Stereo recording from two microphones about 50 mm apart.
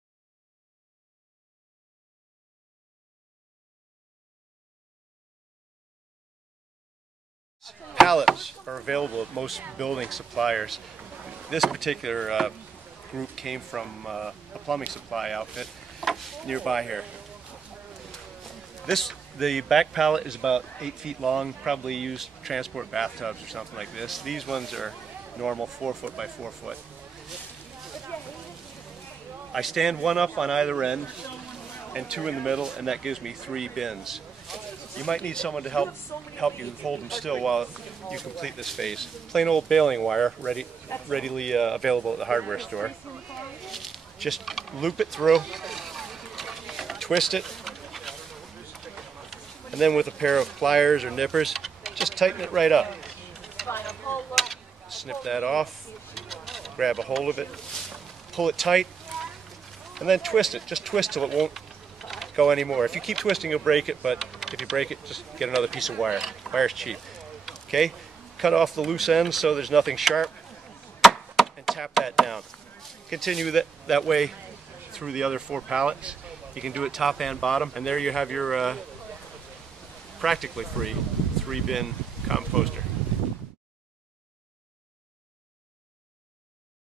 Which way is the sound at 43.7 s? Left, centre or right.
Centre.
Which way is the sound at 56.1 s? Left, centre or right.
Centre.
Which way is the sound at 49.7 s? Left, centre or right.
Centre.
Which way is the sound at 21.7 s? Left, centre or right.
Centre.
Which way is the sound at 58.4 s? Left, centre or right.
Centre.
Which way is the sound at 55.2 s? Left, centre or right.
Centre.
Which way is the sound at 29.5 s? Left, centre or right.
Centre.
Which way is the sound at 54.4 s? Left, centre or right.
Centre.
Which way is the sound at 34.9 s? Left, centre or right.
Centre.